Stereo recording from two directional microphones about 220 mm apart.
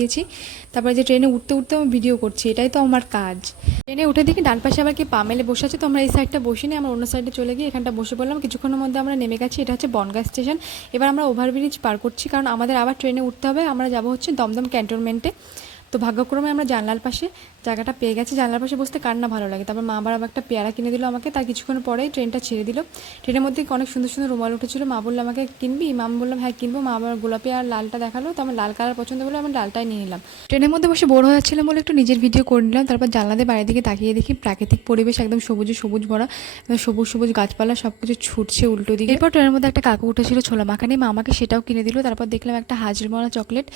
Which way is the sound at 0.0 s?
35° right (ahead or behind).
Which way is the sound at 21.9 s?
25° right (ahead or behind).